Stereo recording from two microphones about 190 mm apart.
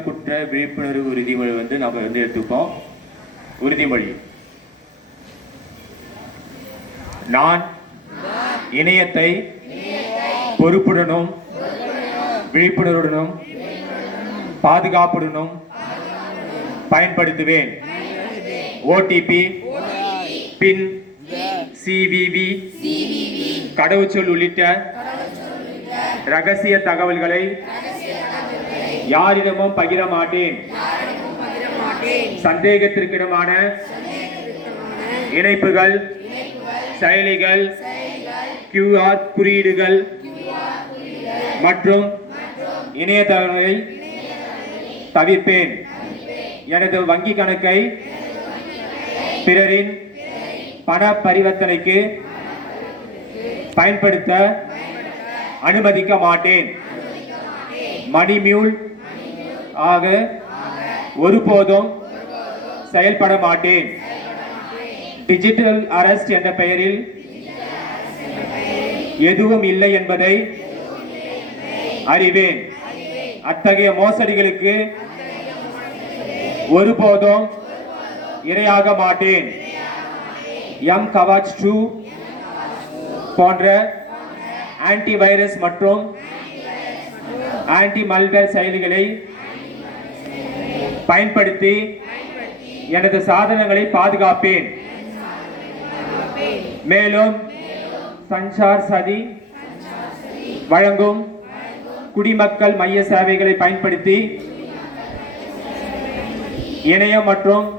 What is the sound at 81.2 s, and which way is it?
A man's voice, 40° right (ahead or behind).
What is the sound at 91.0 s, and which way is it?
A man's voice, 25° right (ahead or behind).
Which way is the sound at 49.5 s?
20° right (ahead or behind).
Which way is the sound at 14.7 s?
45° right (ahead or behind).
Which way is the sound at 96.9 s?
25° right (ahead or behind).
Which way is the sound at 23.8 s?
55° right (ahead or behind).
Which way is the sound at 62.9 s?
20° right (ahead or behind).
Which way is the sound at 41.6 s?
70° right (ahead or behind).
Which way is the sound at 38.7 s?
90° right.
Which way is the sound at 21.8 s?
70° right (ahead or behind).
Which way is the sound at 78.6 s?
45° right (ahead or behind).